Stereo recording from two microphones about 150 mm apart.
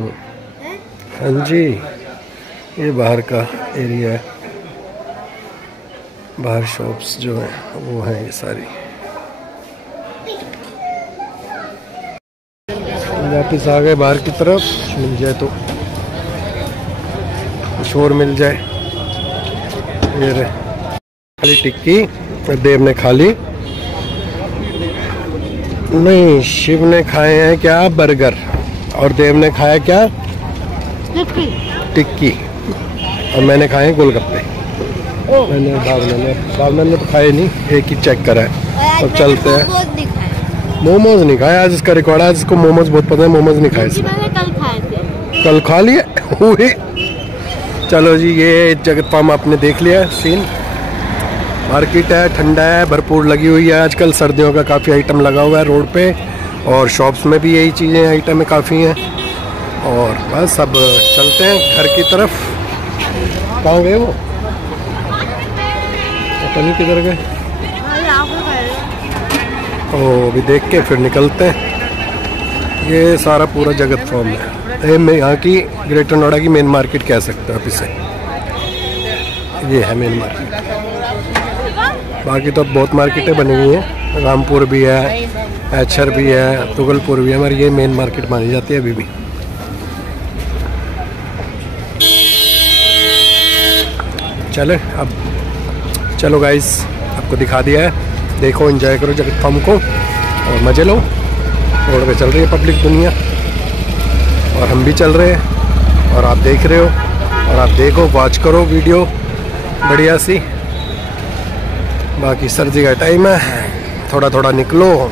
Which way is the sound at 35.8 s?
80° left.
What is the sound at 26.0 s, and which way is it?
Speech, 45° left (ahead or behind).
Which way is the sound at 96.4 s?
5° left (ahead or behind).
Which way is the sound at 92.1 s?
55° left (ahead or behind).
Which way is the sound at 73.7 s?
25° left (ahead or behind).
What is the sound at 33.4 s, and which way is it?
Speech, 25° left (ahead or behind).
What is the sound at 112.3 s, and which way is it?
Speech, 25° left (ahead or behind).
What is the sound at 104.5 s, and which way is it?
Speech, 25° left (ahead or behind).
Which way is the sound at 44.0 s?
10° left (ahead or behind).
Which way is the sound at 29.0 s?
15° left (ahead or behind).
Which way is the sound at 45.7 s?
25° left (ahead or behind).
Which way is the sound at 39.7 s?
65° left (ahead or behind).